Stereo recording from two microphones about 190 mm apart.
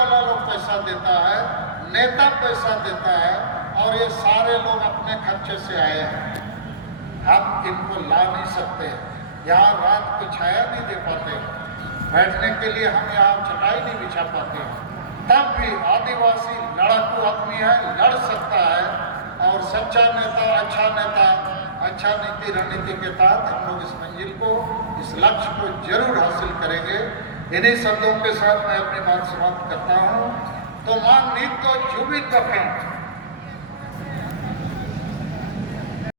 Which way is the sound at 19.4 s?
60° right (ahead or behind).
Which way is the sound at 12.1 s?
60° right (ahead or behind).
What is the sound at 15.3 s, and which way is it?
A man's voice, 55° right (ahead or behind).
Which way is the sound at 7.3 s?
55° right (ahead or behind).